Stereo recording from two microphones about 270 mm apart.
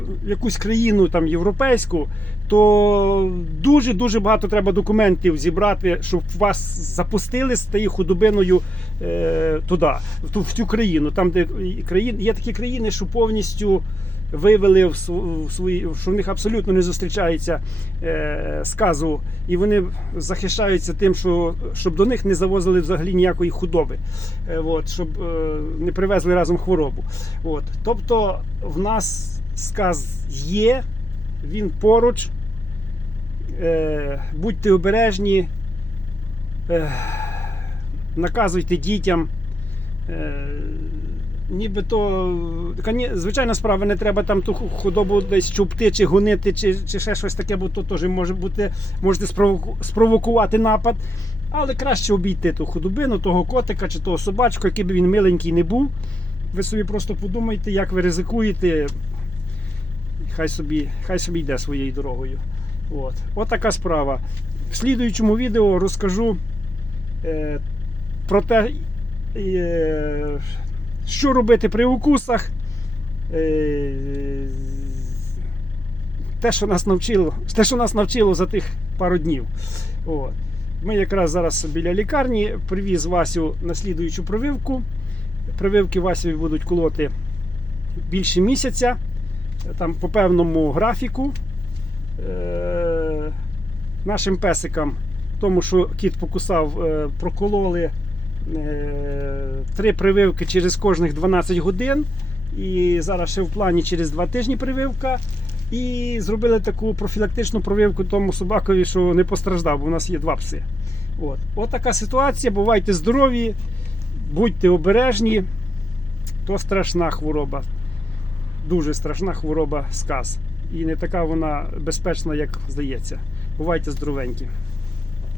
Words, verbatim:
в якусь країну там європейську, то дуже-дуже багато треба документів зібрати, щоб вас запустили з тією худобиною е, туди, в, ту, в цю країну. Там, де країн, є такі країни, що повністю вивели в свої, що в них абсолютно не зустрічається е, сказу, і вони захищаються тим, що щоб до них не завозили взагалі ніякої худоби, е, от, щоб е, не привезли разом хворобу. От. Тобто в нас сказ є, він поруч, е, будьте обережні, е, наказуйте дітям. Е, Нібито, звичайно, справа, не треба там ту худобу десь чупти, чи гонити, чи, чи ще щось таке, бо то теж може бути, можете спровокувати напад. Але краще обійти ту худобину, того котика чи того собачку, який би він миленький не був. Ви собі просто подумайте, як ви ризикуєте, хай собі, хай собі йде своєю дорогою. От. От така справа. В слідуючому відео розкажу е, про те, е, що робити при укусах, те, що нас навчило, те, що нас навчило за тих пару днів. От. Ми якраз зараз біля лікарні, привіз Васю на слідуючу прививку. Прививки Васю будуть колоти більше місяця, там по певному графіку. Е- нашим песикам, тому що кіт покусав, е- прокололи три прививки через кожних дванадцять годин, і зараз ще в плані через два тижні прививка, і зробили таку профілактичну прививку тому собакові, що не постраждав, бо у нас є два пси. От. От така ситуація, бувайте здорові, будьте обережні, то страшна хвороба, дуже страшна хвороба сказ, і не така вона безпечна, як здається. Бувайте здоровенькі.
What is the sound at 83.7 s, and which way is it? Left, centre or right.
Speech, centre.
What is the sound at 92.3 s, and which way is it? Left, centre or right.
Speech, centre.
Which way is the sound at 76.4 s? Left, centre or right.
Centre.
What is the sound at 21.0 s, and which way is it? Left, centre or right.
Speech, centre.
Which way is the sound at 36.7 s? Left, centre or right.
Centre.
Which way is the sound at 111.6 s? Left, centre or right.
Centre.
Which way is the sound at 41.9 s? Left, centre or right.
Centre.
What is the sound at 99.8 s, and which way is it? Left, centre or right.
Speech, centre.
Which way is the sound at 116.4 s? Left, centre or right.
Centre.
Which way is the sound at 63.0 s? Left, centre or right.
Centre.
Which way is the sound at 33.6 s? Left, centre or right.
Centre.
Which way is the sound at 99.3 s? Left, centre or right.
Centre.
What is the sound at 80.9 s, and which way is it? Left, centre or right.
Speech, centre.